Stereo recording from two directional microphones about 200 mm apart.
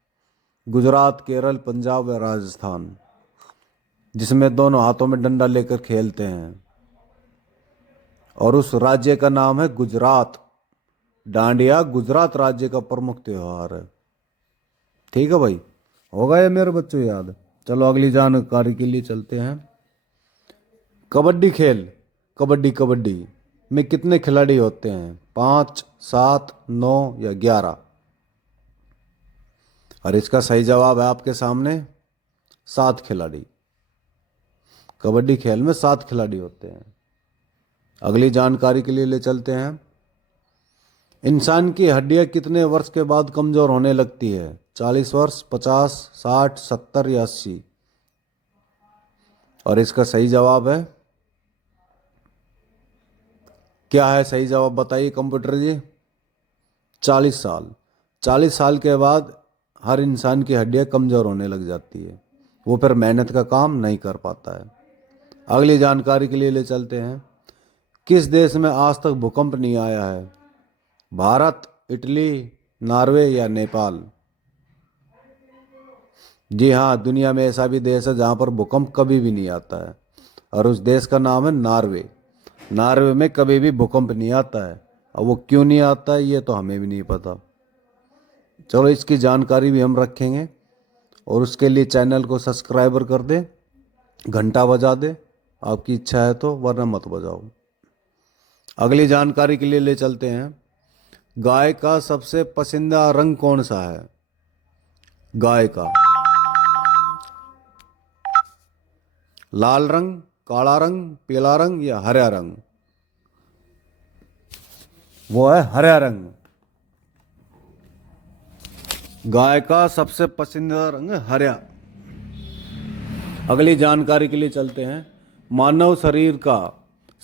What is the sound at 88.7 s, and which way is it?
Speech, 25° right (ahead or behind).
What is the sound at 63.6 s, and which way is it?
A man's voice, 25° right (ahead or behind).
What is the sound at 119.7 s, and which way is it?
A man's voice, 50° right (ahead or behind).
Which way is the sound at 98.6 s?
35° right (ahead or behind).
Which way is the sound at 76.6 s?
30° right (ahead or behind).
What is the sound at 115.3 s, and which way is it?
A man's voice, 15° right (ahead or behind).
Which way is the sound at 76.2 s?
15° right (ahead or behind).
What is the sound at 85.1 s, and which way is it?
Speech, 35° right (ahead or behind).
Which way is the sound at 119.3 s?
25° right (ahead or behind).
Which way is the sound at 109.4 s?
40° right (ahead or behind).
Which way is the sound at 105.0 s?
45° right (ahead or behind).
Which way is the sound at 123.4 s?
25° right (ahead or behind).